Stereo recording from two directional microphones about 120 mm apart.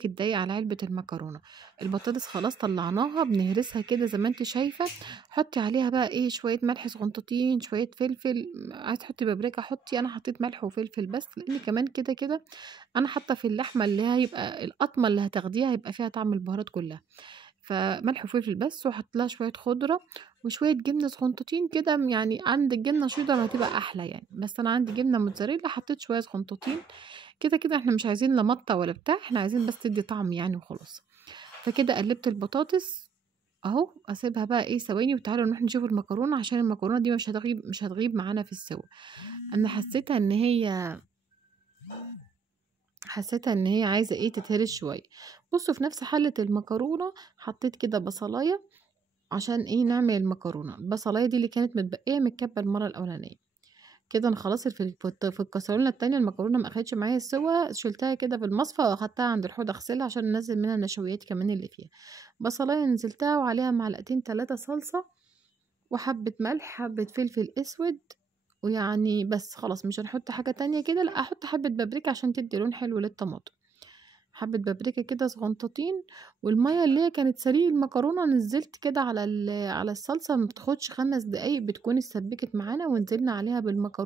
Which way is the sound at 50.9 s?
30° right (ahead or behind).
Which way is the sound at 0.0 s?
40° right (ahead or behind).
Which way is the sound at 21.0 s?
35° right (ahead or behind).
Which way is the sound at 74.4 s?
30° right (ahead or behind).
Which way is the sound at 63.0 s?
30° right (ahead or behind).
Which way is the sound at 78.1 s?
20° right (ahead or behind).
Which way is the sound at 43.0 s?
30° right (ahead or behind).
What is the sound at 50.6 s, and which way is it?
Speech, 15° right (ahead or behind).